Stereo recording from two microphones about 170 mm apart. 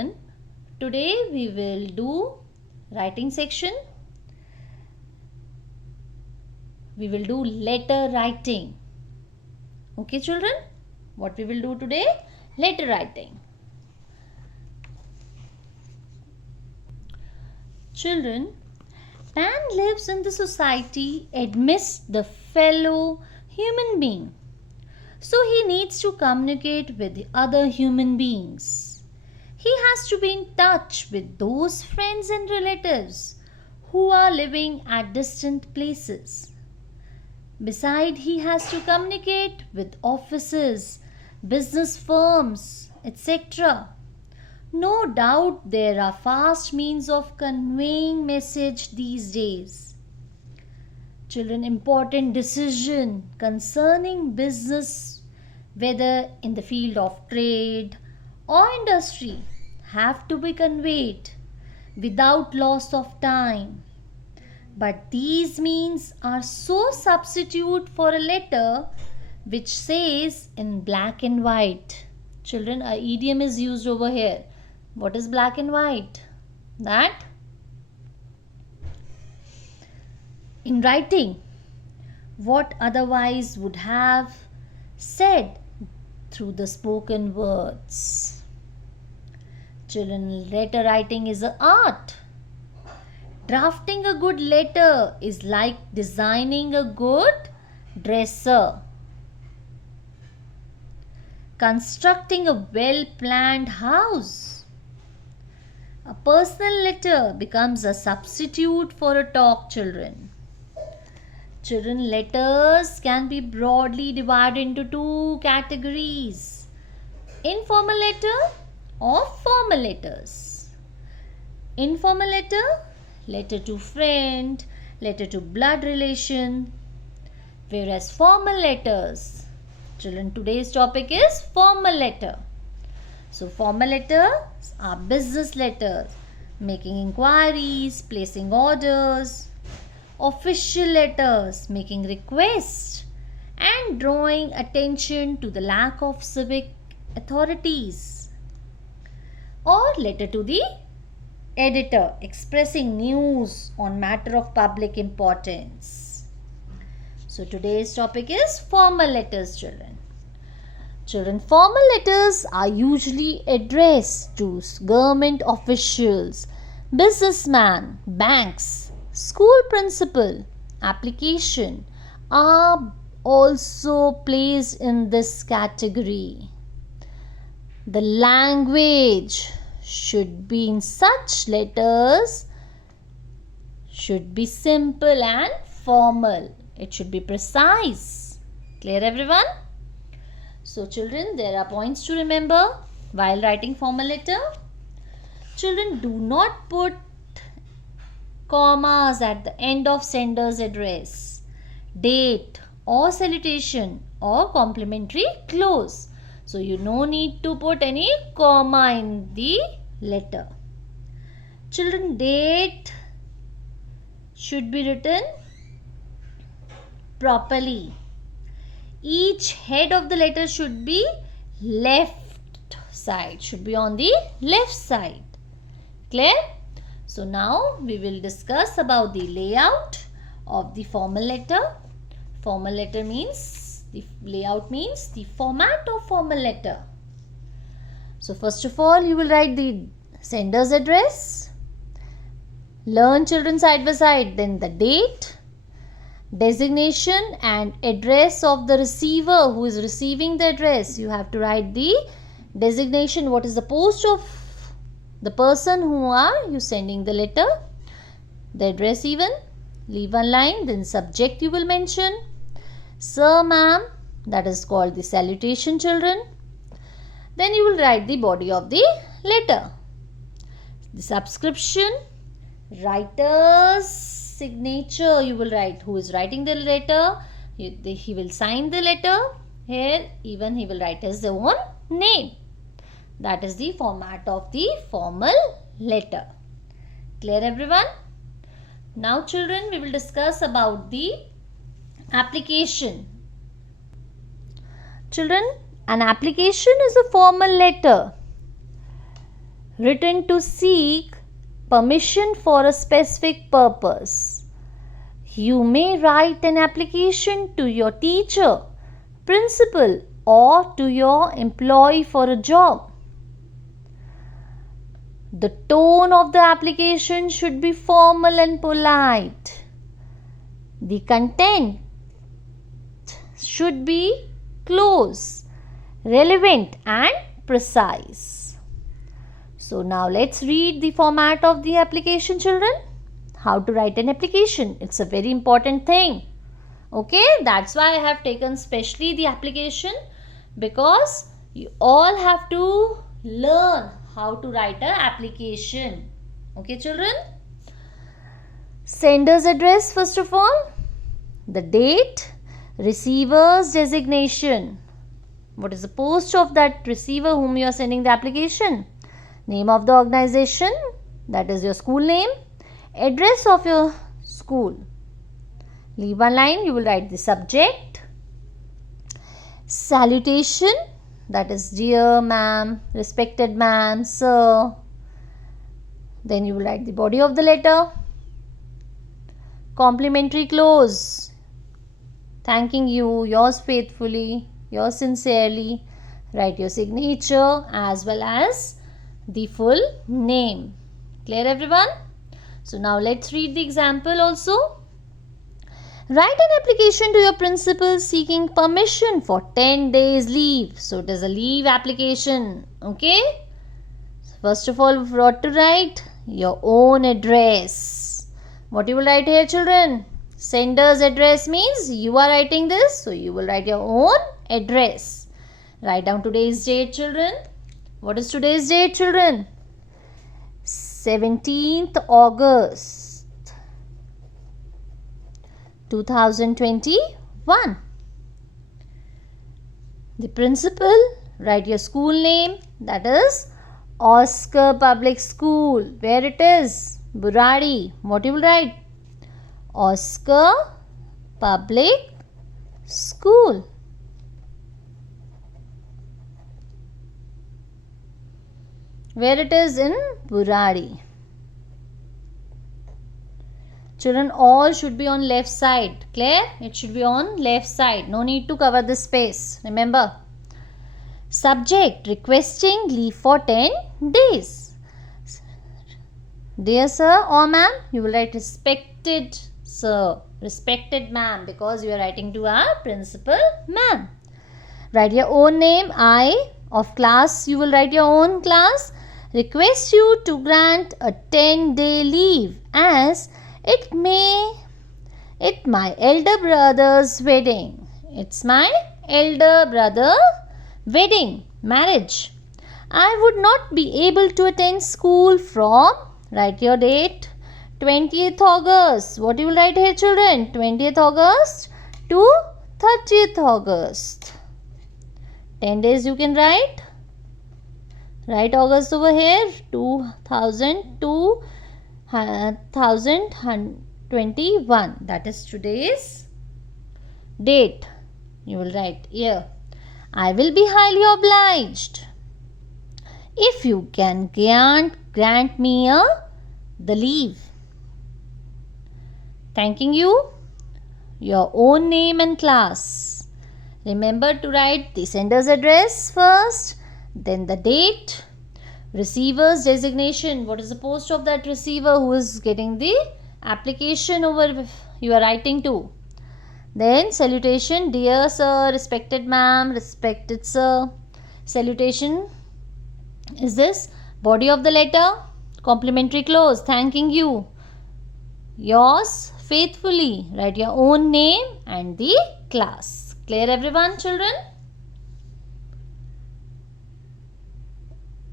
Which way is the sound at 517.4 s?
35° left (ahead or behind).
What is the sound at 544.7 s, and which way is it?
A woman's voice, 25° left (ahead or behind).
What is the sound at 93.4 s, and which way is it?
A woman's voice, 50° left (ahead or behind).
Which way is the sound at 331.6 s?
15° left (ahead or behind).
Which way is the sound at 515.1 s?
45° left (ahead or behind).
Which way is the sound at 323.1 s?
10° left (ahead or behind).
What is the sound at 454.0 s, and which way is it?
A woman's voice, 20° left (ahead or behind).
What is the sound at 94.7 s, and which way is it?
A woman's voice, 50° left (ahead or behind).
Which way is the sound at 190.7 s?
30° left (ahead or behind).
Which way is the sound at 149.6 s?
40° left (ahead or behind).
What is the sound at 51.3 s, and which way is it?
Speech, 45° left (ahead or behind).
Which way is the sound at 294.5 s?
20° left (ahead or behind).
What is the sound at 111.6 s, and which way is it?
A woman's voice, 45° left (ahead or behind).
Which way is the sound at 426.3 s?
20° left (ahead or behind).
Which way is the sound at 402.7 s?
30° left (ahead or behind).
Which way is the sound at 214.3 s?
40° left (ahead or behind).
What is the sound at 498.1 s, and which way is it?
A woman's voice, 25° left (ahead or behind).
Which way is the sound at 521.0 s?
25° left (ahead or behind).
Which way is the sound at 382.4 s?
25° left (ahead or behind).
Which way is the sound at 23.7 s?
45° left (ahead or behind).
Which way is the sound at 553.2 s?
35° left (ahead or behind).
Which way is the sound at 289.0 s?
40° left (ahead or behind).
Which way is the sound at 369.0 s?
20° left (ahead or behind).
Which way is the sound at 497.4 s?
25° left (ahead or behind).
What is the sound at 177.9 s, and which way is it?
A child's voice, 30° left (ahead or behind).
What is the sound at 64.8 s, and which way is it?
Speech, 50° left (ahead or behind).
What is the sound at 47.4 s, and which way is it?
Speech, 50° left (ahead or behind).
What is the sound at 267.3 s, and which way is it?
A woman's voice, 25° left (ahead or behind).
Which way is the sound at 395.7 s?
25° left (ahead or behind).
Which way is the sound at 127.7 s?
40° left (ahead or behind).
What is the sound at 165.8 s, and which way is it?
A woman's voice, 25° left (ahead or behind).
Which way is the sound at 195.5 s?
40° left (ahead or behind).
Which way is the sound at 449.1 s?
20° left (ahead or behind).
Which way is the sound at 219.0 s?
45° left (ahead or behind).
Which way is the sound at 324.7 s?
Centre (ahead or behind).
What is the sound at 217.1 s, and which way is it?
Speech, 40° left (ahead or behind).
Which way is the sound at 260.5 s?
20° left (ahead or behind).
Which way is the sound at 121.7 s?
45° left (ahead or behind).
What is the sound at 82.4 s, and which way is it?
A woman's voice, 50° left (ahead or behind).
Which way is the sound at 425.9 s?
20° left (ahead or behind).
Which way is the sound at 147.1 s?
55° left (ahead or behind).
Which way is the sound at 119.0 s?
50° left (ahead or behind).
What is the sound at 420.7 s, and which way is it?
Speech, 15° left (ahead or behind).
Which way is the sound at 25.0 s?
50° left (ahead or behind).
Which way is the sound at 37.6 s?
50° left (ahead or behind).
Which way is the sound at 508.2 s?
30° left (ahead or behind).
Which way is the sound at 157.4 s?
40° left (ahead or behind).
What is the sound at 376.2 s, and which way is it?
A woman's voice, 20° left (ahead or behind).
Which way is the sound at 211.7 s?
40° left (ahead or behind).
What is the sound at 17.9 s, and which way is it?
A woman's voice, 40° left (ahead or behind).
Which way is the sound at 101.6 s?
55° left (ahead or behind).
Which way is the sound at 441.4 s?
25° left (ahead or behind).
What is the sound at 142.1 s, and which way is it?
A woman's voice, 45° left (ahead or behind).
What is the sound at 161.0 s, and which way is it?
A woman's voice, 30° left (ahead or behind).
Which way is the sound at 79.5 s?
40° left (ahead or behind).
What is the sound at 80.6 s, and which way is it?
A woman's voice, 50° left (ahead or behind).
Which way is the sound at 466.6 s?
20° left (ahead or behind).